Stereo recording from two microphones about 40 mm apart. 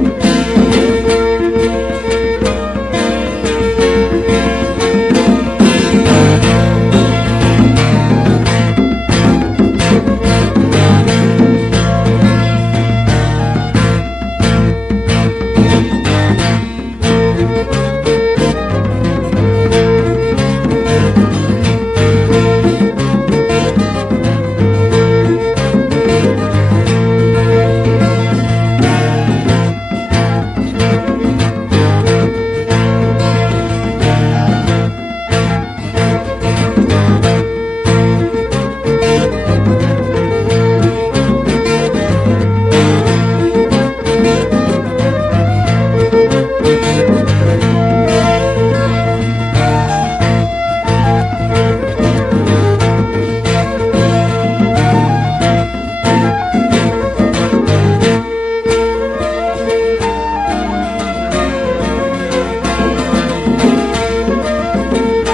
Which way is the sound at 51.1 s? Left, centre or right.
Right.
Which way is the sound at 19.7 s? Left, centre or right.
Right.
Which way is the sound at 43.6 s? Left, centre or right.
Right.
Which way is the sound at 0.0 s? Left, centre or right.
Right.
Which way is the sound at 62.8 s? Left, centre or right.
Right.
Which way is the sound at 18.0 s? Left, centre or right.
Right.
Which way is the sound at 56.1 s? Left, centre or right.
Right.